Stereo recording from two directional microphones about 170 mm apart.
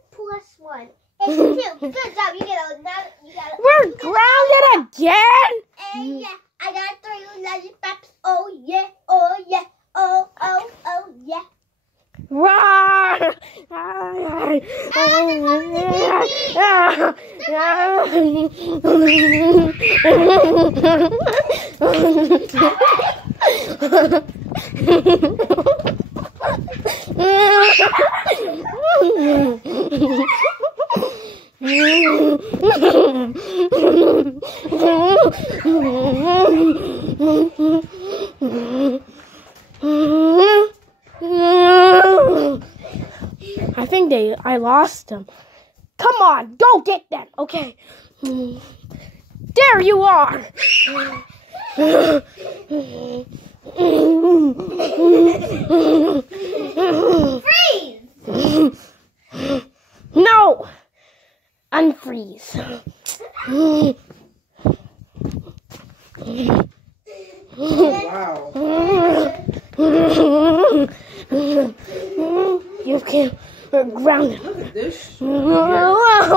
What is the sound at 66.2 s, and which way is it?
Dog, 35° right (ahead or behind).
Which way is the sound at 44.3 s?
20° right (ahead or behind).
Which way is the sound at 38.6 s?
5° right (ahead or behind).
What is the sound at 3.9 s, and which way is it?
A child's voice, 15° right (ahead or behind).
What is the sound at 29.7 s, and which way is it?
Laughter, 15° right (ahead or behind).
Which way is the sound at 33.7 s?
20° right (ahead or behind).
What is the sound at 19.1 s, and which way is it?
Bird, 20° right (ahead or behind).